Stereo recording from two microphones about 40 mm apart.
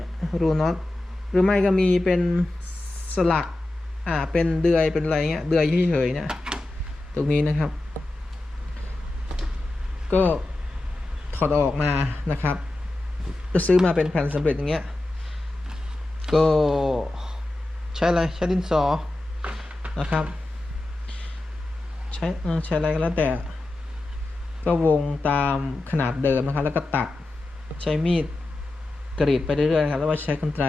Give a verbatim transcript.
รูน็อตหรือไม่ก็มีเป็นสลักอ่าเป็นเดือยเป็นอะไรเงี้ยเดือยเฉยๆนะตรงนี้นะครับก็ถอดออกมานะครับจะซื้อมาเป็นแผ่นสำเร็จอย่างเงี้ยก็ใช้อะไรใช้ดินสอนะครับใช้ใช้อะไรก็แล้วแต่ก็วงตามขนาดเดิมนะครับแล้วก็ตัดใช้มีดกรีดไปเรื่อยๆนะครับแล้วว่าใช้กรรไกร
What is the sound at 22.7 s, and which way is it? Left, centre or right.
Speech, left.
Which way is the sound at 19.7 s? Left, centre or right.
Right.